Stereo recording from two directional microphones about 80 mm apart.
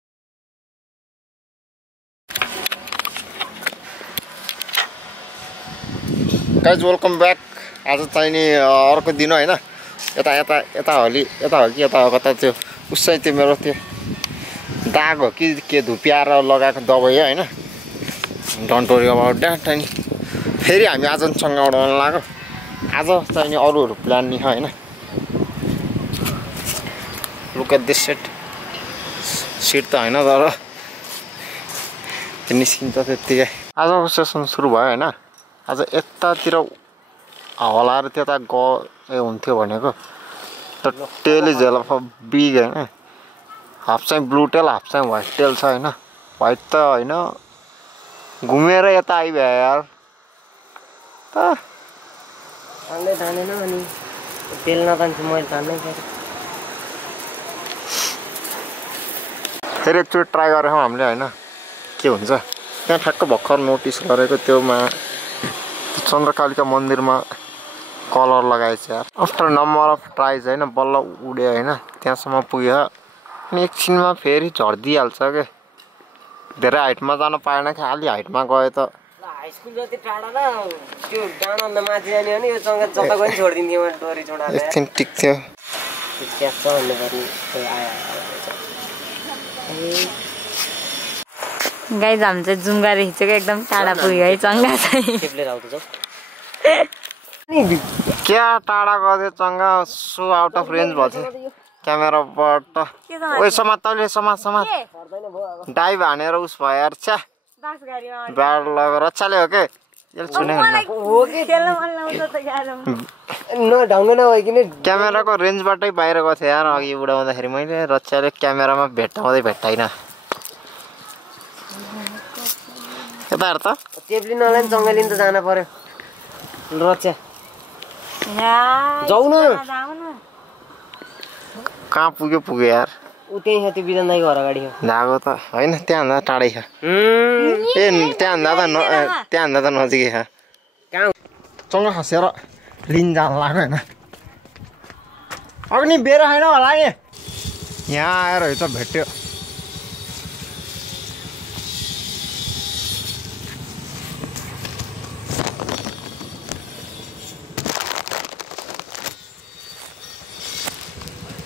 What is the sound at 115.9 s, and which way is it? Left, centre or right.
Speech, centre.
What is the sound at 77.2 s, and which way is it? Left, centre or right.
Speech, left.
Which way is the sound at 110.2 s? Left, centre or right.
Right.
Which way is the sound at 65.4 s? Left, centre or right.
Right.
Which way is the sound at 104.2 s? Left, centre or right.
Centre.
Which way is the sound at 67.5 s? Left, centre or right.
Centre.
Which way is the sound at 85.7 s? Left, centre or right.
Right.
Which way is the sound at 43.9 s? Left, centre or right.
Centre.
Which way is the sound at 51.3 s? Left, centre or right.
Centre.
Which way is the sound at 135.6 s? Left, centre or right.
Centre.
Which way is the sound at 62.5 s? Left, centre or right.
Right.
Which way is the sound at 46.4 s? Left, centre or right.
Centre.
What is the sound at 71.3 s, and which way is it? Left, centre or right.
Speech, right.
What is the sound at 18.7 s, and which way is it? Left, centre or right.
Speech, centre.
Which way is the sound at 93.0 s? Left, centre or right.
Right.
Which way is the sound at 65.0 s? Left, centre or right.
Centre.